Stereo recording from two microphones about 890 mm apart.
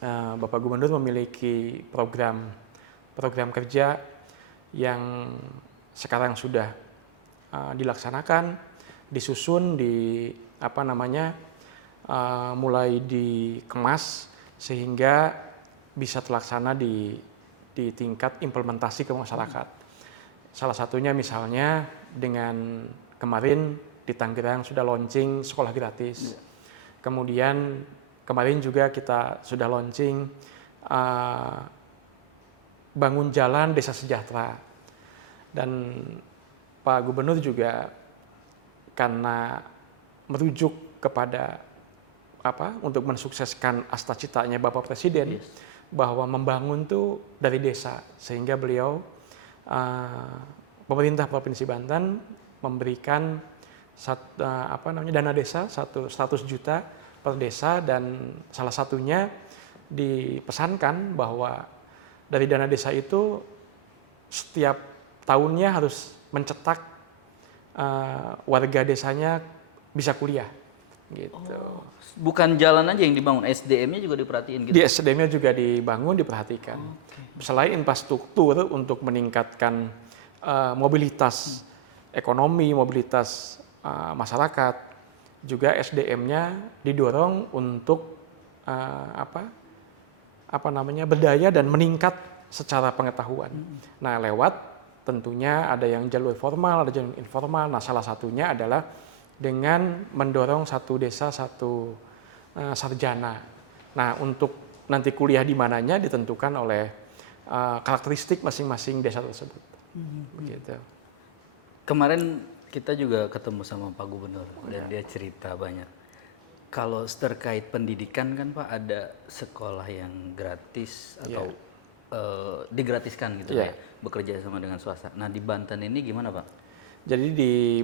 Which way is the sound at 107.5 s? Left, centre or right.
Right.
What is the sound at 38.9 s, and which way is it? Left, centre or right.
Speech, right.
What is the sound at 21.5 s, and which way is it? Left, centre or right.
Speech, right.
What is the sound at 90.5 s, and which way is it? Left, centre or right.
A man's voice, right.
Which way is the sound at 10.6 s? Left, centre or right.
Right.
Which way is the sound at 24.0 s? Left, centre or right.
Right.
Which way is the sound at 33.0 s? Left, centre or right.
Right.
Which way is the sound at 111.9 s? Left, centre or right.
Left.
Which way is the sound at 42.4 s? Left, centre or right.
Right.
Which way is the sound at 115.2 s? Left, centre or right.
Left.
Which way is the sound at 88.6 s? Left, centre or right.
Right.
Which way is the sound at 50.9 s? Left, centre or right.
Right.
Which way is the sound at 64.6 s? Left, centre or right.
Right.